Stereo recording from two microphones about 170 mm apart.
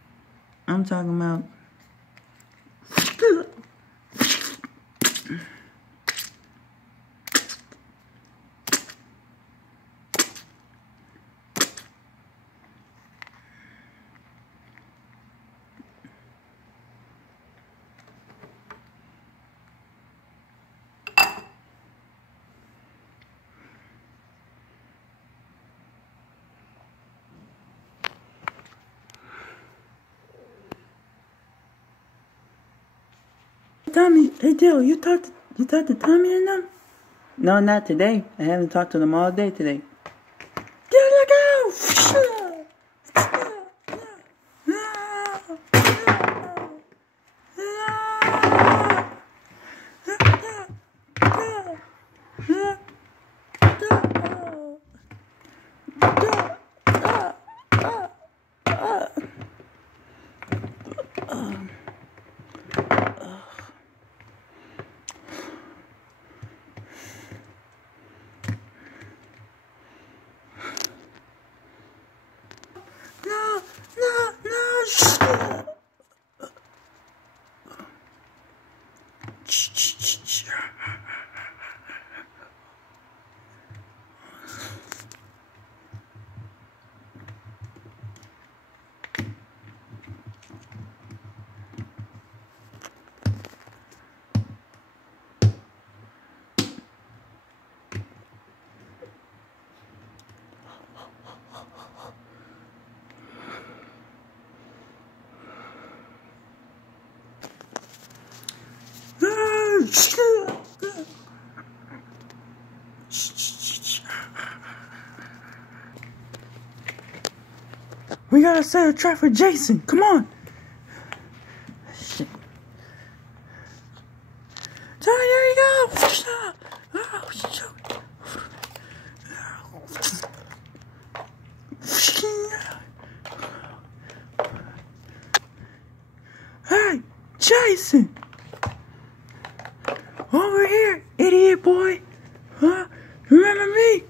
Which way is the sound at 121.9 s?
20° left (ahead or behind).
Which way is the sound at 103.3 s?
10° left (ahead or behind).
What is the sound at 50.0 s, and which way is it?
Door, 15° left (ahead or behind).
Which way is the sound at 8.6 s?
10° left (ahead or behind).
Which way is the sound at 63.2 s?
5° left (ahead or behind).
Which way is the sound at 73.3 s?
20° left (ahead or behind).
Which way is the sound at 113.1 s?
15° left (ahead or behind).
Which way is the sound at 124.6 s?
20° left (ahead or behind).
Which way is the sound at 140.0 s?
20° left (ahead or behind).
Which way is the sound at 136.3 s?
20° left (ahead or behind).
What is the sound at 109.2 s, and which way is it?
Sneeze, 15° left (ahead or behind).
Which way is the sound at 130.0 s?
25° left (ahead or behind).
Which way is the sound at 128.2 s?
25° left (ahead or behind).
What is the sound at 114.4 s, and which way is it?
Pant, centre (ahead or behind).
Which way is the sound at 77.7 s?
20° left (ahead or behind).